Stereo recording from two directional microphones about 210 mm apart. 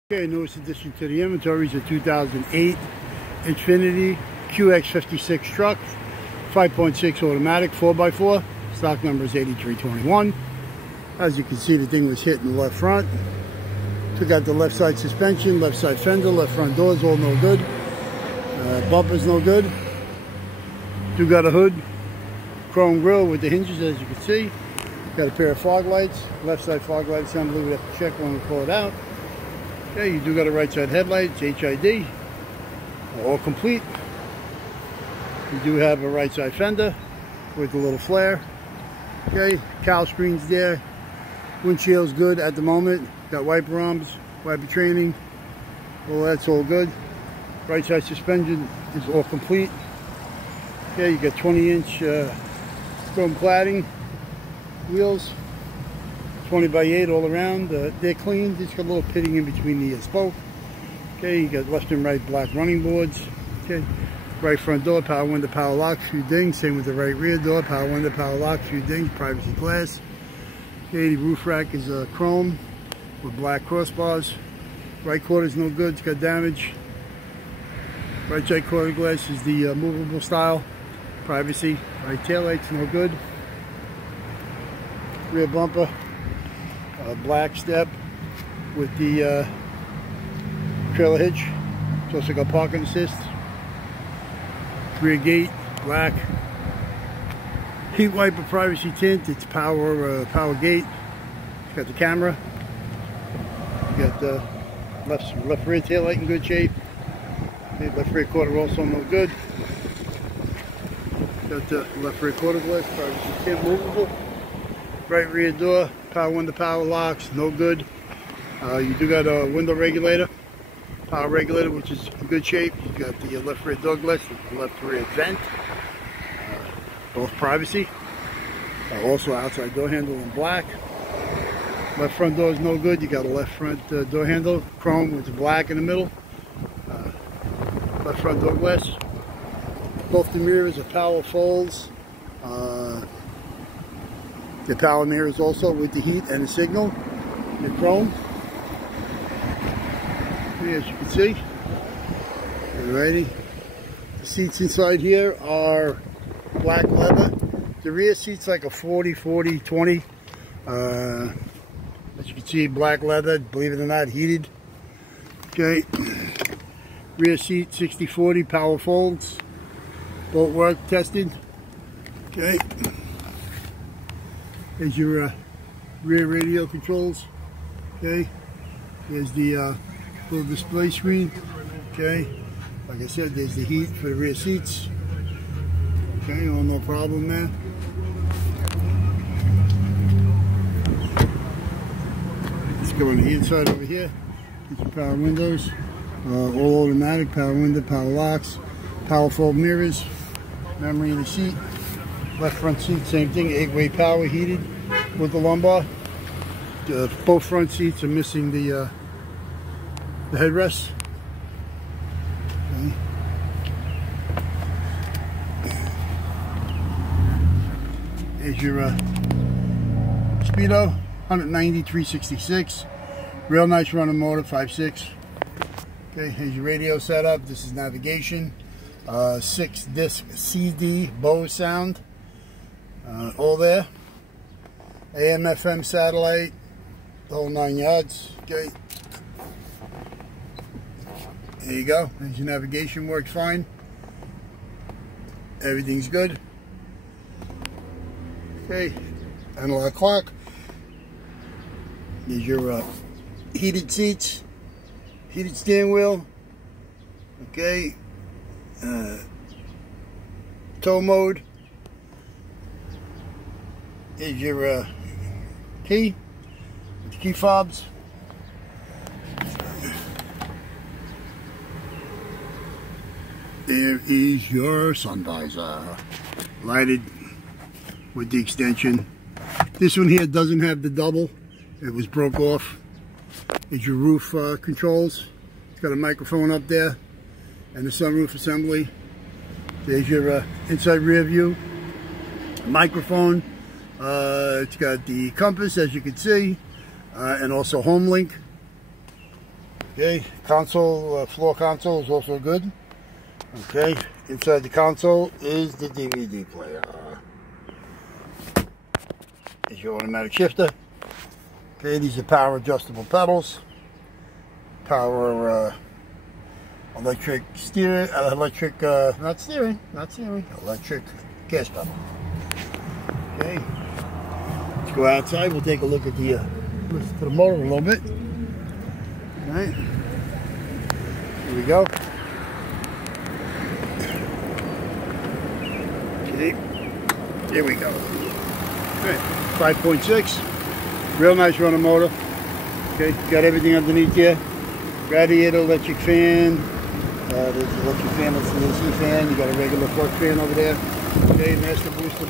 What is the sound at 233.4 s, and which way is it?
Speech, 25° right (ahead or behind).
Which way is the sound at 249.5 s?
10° right (ahead or behind).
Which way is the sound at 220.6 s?
Centre (ahead or behind).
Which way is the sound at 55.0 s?
20° right (ahead or behind).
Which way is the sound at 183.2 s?
25° right (ahead or behind).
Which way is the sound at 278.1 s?
5° left (ahead or behind).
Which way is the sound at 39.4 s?
20° right (ahead or behind).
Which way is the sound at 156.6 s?
20° right (ahead or behind).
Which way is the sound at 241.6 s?
15° right (ahead or behind).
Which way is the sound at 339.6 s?
5° left (ahead or behind).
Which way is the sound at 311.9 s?
10° right (ahead or behind).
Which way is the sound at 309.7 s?
5° right (ahead or behind).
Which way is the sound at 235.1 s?
20° right (ahead or behind).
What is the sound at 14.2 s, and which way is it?
Speech, 20° right (ahead or behind).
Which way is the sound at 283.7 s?
30° right (ahead or behind).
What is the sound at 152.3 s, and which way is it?
Vehicle, 45° right (ahead or behind).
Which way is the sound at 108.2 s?
Centre (ahead or behind).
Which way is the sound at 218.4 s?
5° right (ahead or behind).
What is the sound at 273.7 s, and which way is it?
Speech, 20° right (ahead or behind).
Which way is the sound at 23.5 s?
5° right (ahead or behind).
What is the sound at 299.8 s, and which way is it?
Speech, 25° right (ahead or behind).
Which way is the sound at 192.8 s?
30° right (ahead or behind).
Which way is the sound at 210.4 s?
10° right (ahead or behind).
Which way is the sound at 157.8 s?
20° right (ahead or behind).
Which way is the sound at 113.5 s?
10° right (ahead or behind).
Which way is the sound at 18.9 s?
25° right (ahead or behind).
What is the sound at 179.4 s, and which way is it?
Speech, 20° right (ahead or behind).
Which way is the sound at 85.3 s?
15° right (ahead or behind).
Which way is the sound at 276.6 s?
5° right (ahead or behind).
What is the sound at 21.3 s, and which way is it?
Speech, 5° right (ahead or behind).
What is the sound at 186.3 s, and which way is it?
Speech, 35° right (ahead or behind).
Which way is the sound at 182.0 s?
40° right (ahead or behind).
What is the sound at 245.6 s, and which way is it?
Speech, 15° right (ahead or behind).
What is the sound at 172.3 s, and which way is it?
Speech, 35° right (ahead or behind).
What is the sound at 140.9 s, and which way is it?
Speech, 30° right (ahead or behind).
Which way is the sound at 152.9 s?
20° right (ahead or behind).